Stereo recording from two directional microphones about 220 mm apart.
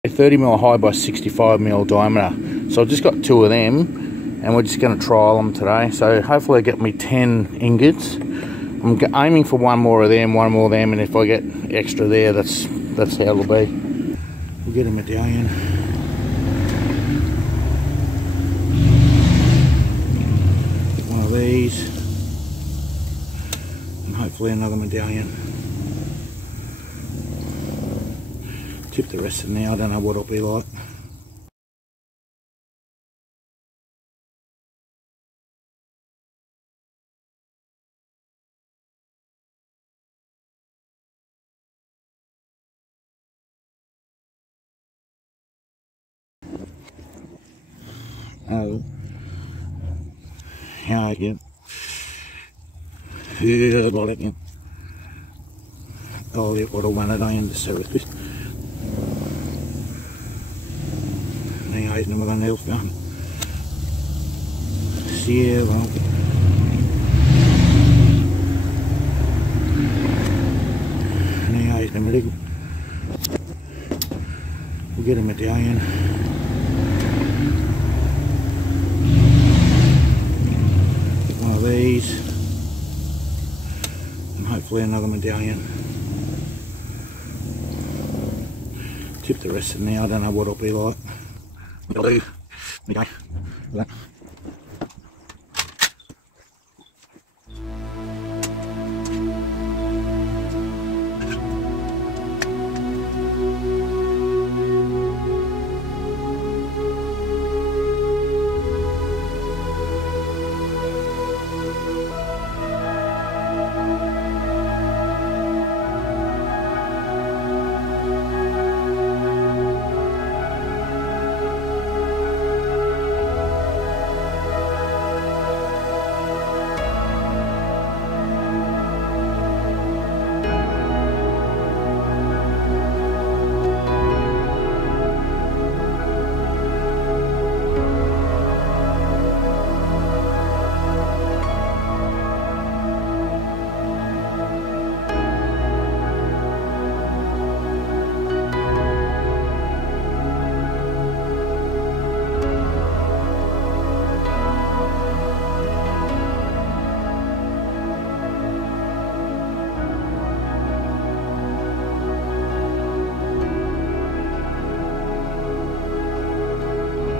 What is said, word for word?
thirty mil high by sixty-five mil diameter. So I've just got two of them and we're just going to trial them today. So hopefully I get me ten ingots. I'm aiming for one more of them, one more of them, and if I get extra there, that's that's how it'll be. We'll get a medallion. Get one of these and hopefully another medallion. Tip the rest of them now, I don't know what it'll be like. Oh, how again? Yeah, about again. Oh, yeah, what I wanted, I understand with this. Now he's not going else done. See you, well. Now he's not going. We'll get a medallion. Get one of these. And hopefully another medallion. Tip the rest of them now, I don't know what it'll be like. It'll do. Okay. That.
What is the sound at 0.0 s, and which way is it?
Speech, 5° right (ahead or behind).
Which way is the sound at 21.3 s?
35° right (ahead or behind).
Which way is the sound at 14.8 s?
35° right (ahead or behind).